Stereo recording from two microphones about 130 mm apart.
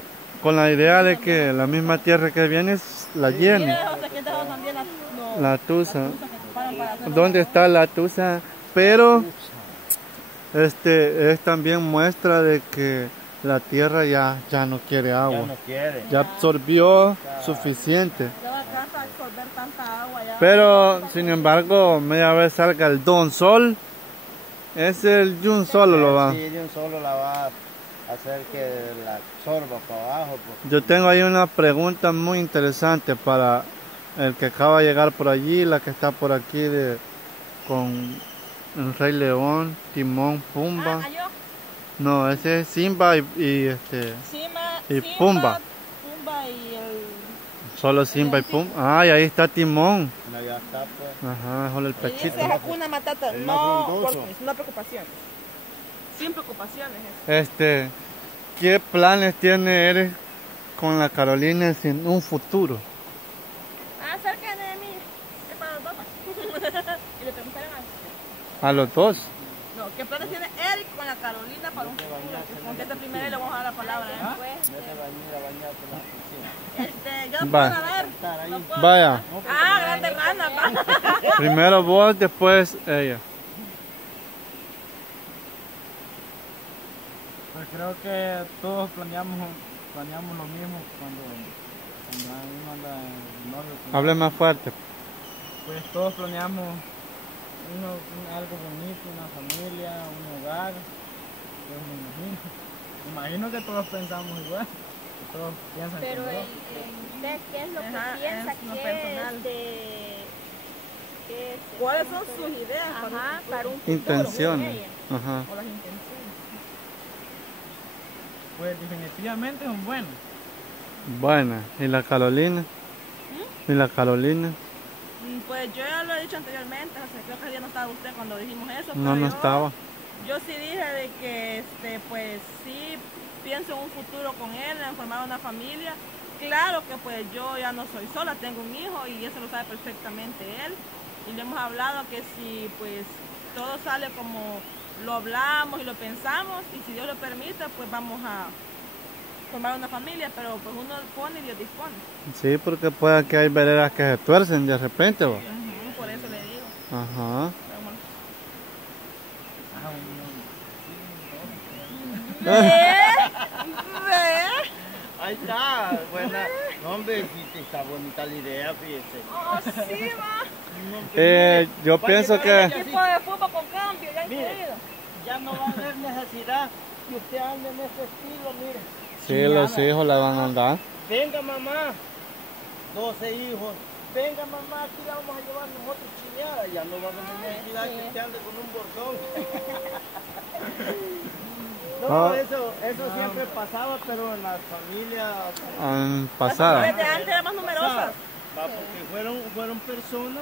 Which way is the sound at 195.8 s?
25° right (ahead or behind).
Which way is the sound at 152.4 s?
25° right (ahead or behind).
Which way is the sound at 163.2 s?
5° left (ahead or behind).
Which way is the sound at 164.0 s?
15° right (ahead or behind).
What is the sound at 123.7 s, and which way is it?
Speech, 25° right (ahead or behind).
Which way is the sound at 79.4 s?
Centre (ahead or behind).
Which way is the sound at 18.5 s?
25° left (ahead or behind).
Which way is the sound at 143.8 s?
Centre (ahead or behind).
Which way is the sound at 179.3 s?
40° right (ahead or behind).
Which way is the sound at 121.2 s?
10° right (ahead or behind).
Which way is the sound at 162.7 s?
10° right (ahead or behind).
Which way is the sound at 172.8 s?
10° right (ahead or behind).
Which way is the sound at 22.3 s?
15° right (ahead or behind).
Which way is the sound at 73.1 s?
5° left (ahead or behind).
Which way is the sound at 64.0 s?
5° right (ahead or behind).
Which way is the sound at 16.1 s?
40° right (ahead or behind).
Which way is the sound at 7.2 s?
15° right (ahead or behind).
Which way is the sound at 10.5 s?
20° right (ahead or behind).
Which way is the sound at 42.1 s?
5° right (ahead or behind).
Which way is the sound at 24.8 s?
20° right (ahead or behind).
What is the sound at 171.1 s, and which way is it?
Speech, 30° right (ahead or behind).